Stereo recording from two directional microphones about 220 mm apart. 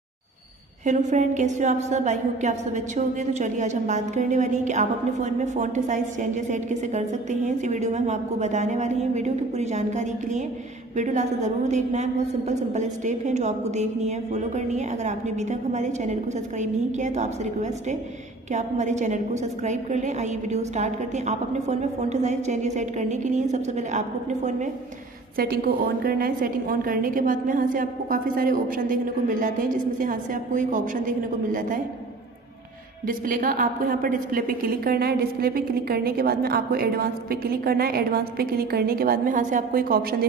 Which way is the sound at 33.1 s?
40° right (ahead or behind).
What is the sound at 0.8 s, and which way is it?
A woman's voice, 35° right (ahead or behind).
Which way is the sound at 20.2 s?
30° right (ahead or behind).